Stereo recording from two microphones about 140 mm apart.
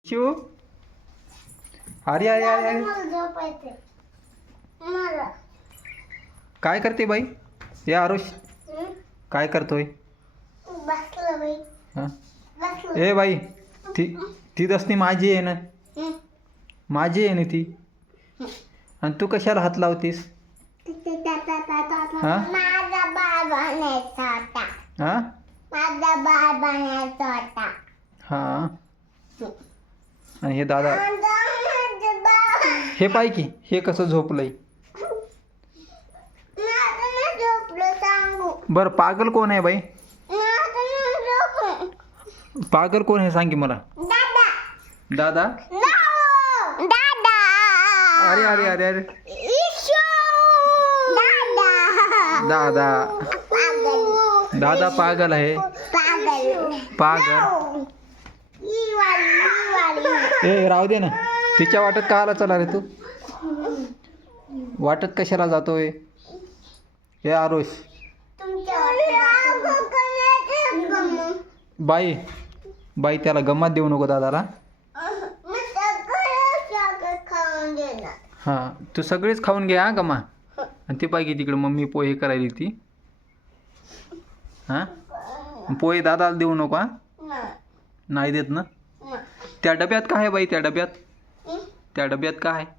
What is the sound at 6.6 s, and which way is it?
Speech, 15° right (ahead or behind).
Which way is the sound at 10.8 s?
5° right (ahead or behind).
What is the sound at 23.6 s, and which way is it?
A child's voice, 15° left (ahead or behind).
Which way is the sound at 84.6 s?
15° right (ahead or behind).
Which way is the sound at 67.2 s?
25° right (ahead or behind).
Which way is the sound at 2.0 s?
20° right (ahead or behind).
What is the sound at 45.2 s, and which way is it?
Speech, 35° right (ahead or behind).